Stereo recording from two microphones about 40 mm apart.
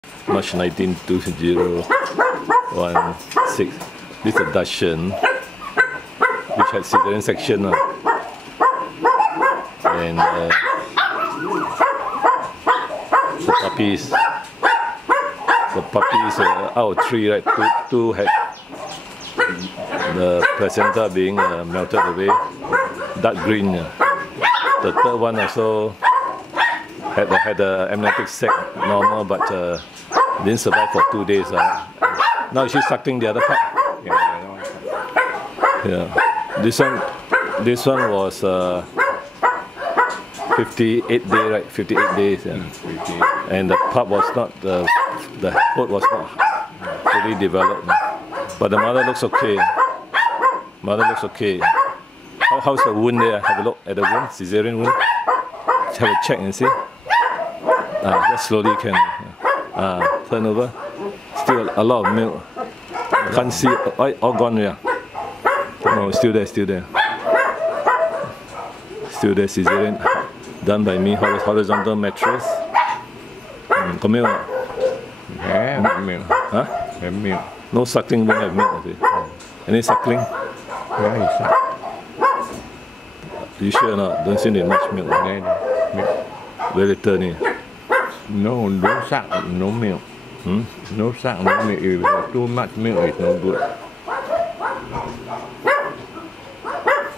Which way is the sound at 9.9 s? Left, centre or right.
Centre.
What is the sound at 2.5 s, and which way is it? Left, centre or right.
Speech, centre.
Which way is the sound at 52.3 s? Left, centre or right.
Centre.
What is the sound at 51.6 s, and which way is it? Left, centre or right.
Dog, centre.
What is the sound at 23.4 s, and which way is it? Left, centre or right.
Speech, centre.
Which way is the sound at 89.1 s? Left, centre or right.
Left.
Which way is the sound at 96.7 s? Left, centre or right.
Centre.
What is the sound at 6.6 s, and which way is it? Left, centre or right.
Speech, centre.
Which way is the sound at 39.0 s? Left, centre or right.
Centre.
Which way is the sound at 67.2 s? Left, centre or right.
Centre.